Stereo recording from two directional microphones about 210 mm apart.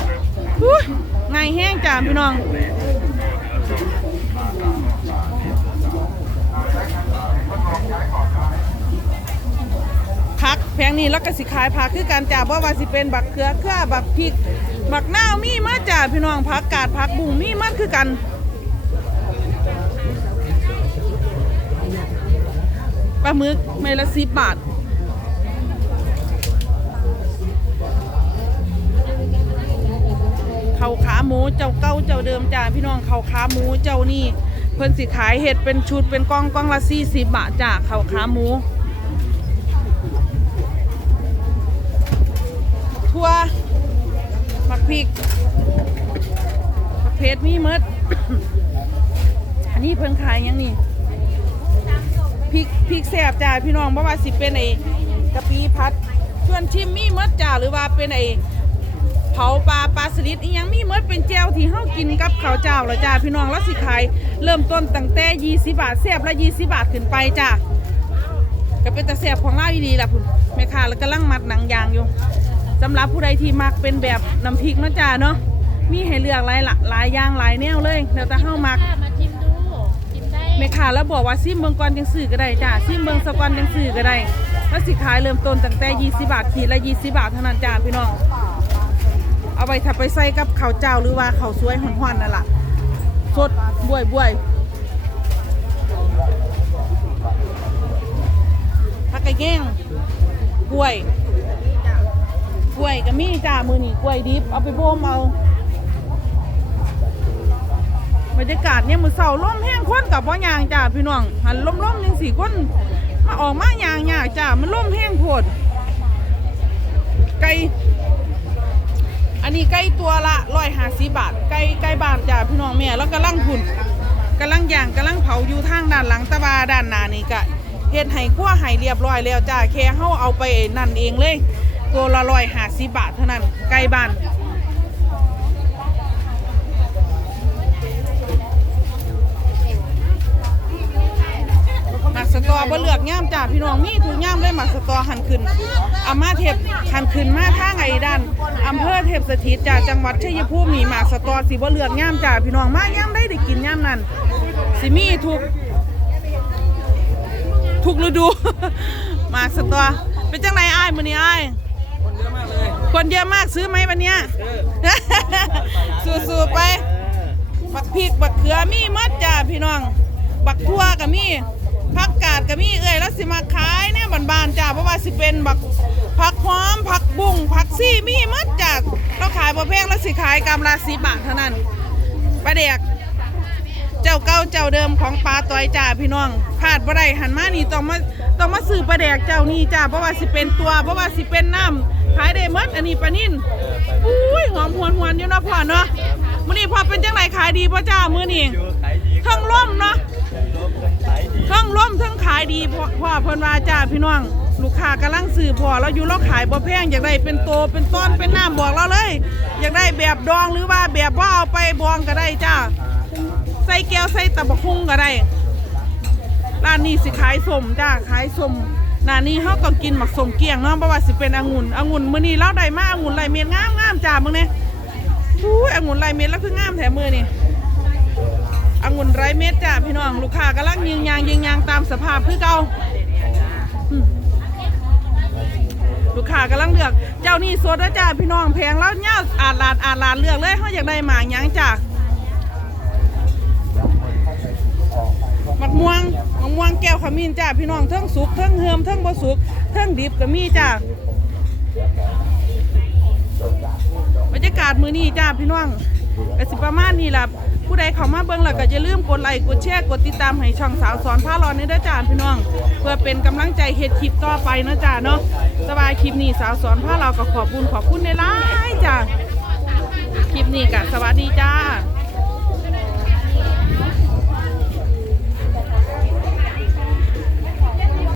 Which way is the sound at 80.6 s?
5° left (ahead or behind).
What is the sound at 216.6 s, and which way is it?
A woman's voice, 5° left (ahead or behind).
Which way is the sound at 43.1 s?
Centre (ahead or behind).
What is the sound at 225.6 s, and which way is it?
A woman's voice, 5° left (ahead or behind).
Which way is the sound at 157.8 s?
5° right (ahead or behind).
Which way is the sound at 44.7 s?
5° left (ahead or behind).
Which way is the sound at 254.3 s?
Centre (ahead or behind).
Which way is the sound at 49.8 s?
10° left (ahead or behind).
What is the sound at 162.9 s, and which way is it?
Speech, 5° right (ahead or behind).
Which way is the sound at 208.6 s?
Centre (ahead or behind).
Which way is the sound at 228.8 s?
Centre (ahead or behind).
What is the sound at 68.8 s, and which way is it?
Speech, 5° left (ahead or behind).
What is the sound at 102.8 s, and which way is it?
Speech, centre (ahead or behind).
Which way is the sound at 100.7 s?
5° left (ahead or behind).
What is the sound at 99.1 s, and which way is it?
Speech, centre (ahead or behind).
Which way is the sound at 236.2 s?
5° left (ahead or behind).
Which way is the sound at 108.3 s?
10° left (ahead or behind).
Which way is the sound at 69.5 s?
5° left (ahead or behind).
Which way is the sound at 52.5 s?
10° left (ahead or behind).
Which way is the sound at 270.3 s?
Centre (ahead or behind).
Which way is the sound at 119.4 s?
5° right (ahead or behind).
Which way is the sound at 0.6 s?
5° right (ahead or behind).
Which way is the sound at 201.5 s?
Centre (ahead or behind).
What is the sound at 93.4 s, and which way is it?
Speech, 20° left (ahead or behind).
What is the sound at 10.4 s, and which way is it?
Speech, centre (ahead or behind).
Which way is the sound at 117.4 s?
5° right (ahead or behind).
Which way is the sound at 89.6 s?
10° left (ahead or behind).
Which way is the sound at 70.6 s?
5° left (ahead or behind).